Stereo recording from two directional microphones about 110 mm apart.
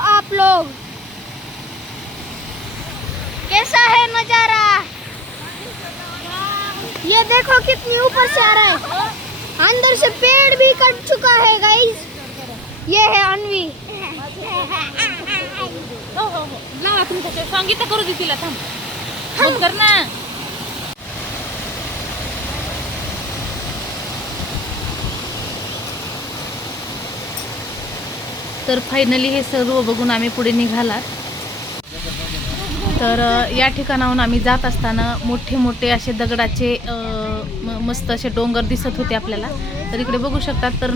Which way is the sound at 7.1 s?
30° right (ahead or behind).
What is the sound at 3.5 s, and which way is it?
Speech, 5° right (ahead or behind).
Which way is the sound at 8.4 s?
35° right (ahead or behind).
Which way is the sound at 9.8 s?
45° right (ahead or behind).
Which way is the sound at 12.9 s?
25° right (ahead or behind).